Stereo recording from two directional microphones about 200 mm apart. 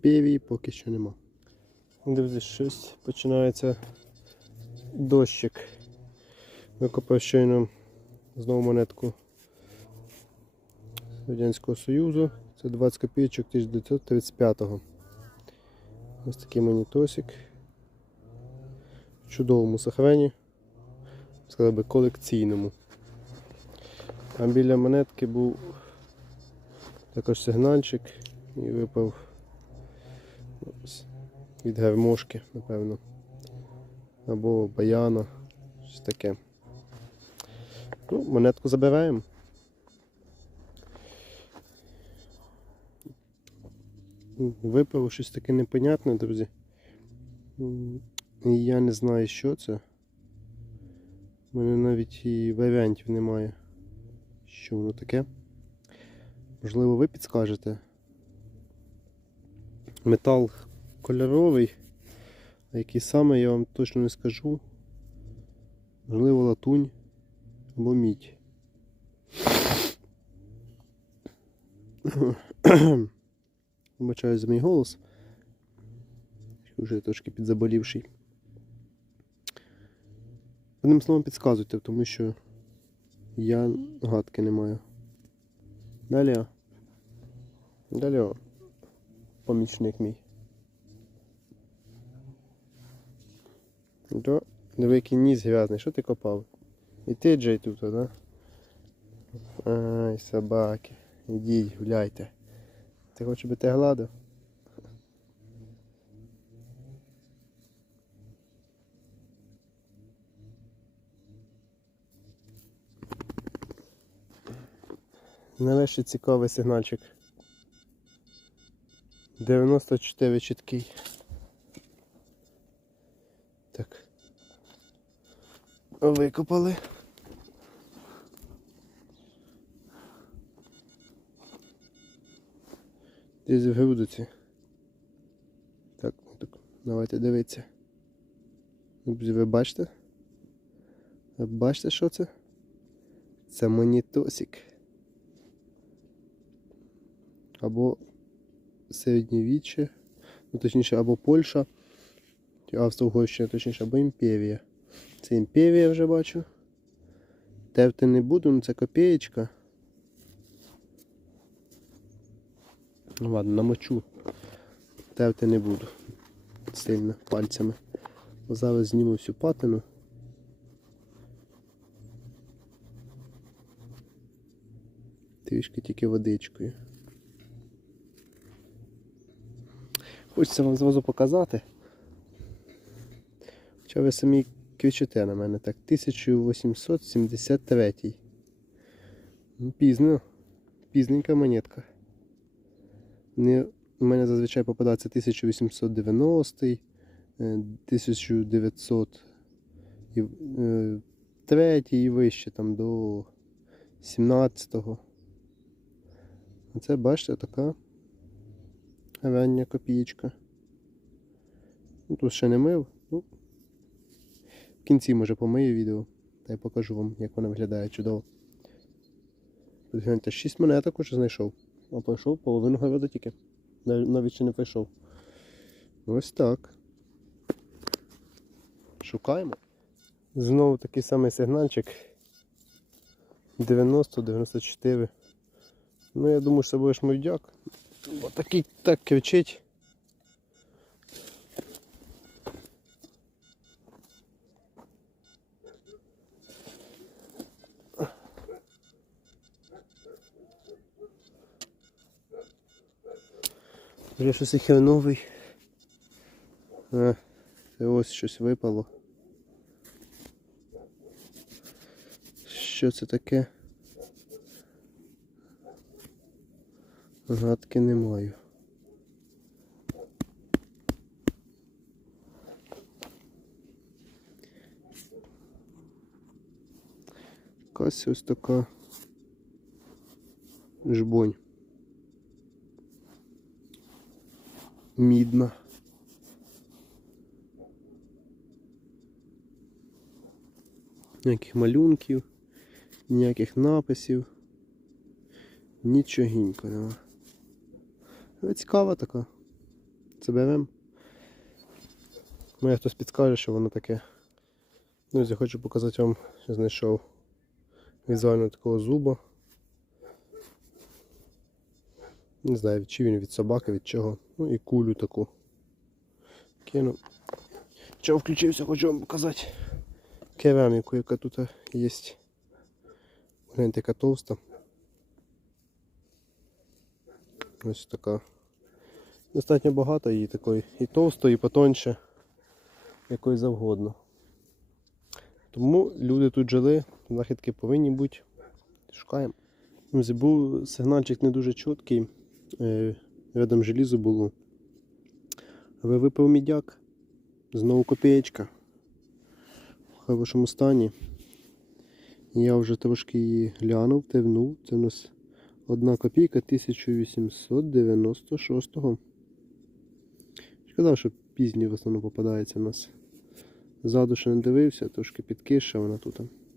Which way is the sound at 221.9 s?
25° left (ahead or behind).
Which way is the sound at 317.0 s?
15° right (ahead or behind).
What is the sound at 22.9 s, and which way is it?
Vehicle, 15° right (ahead or behind).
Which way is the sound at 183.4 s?
Centre (ahead or behind).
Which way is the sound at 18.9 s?
Centre (ahead or behind).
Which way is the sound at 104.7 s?
Centre (ahead or behind).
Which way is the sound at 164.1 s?
30° right (ahead or behind).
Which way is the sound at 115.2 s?
5° right (ahead or behind).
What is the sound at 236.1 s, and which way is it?
Speech, 15° left (ahead or behind).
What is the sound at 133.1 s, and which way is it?
Speech, centre (ahead or behind).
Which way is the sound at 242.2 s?
10° right (ahead or behind).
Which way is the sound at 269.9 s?
10° right (ahead or behind).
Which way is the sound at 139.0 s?
Centre (ahead or behind).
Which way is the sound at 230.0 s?
10° left (ahead or behind).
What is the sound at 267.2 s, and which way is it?
Speech, centre (ahead or behind).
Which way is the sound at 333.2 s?
20° left (ahead or behind).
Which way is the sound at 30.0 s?
Centre (ahead or behind).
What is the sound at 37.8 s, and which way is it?
Speech, 15° right (ahead or behind).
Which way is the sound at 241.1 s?
25° right (ahead or behind).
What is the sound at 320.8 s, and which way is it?
Speech, centre (ahead or behind).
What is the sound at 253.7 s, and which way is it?
Speech, 10° left (ahead or behind).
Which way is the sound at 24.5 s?
5° right (ahead or behind).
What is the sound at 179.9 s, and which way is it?
Speech, centre (ahead or behind).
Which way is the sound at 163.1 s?
5° right (ahead or behind).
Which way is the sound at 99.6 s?
5° left (ahead or behind).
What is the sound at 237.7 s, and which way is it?
Speech, 25° right (ahead or behind).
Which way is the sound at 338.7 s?
10° left (ahead or behind).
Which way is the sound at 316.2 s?
Centre (ahead or behind).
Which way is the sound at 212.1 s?
Centre (ahead or behind).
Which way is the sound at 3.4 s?
Centre (ahead or behind).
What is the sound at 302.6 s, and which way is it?
Speech, 5° left (ahead or behind).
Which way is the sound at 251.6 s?
25° right (ahead or behind).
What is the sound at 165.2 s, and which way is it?
Speech, centre (ahead or behind).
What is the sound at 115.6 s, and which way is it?
Speech, 15° left (ahead or behind).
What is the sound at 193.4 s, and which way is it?
Speech, centre (ahead or behind).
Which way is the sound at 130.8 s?
10° right (ahead or behind).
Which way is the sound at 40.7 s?
10° left (ahead or behind).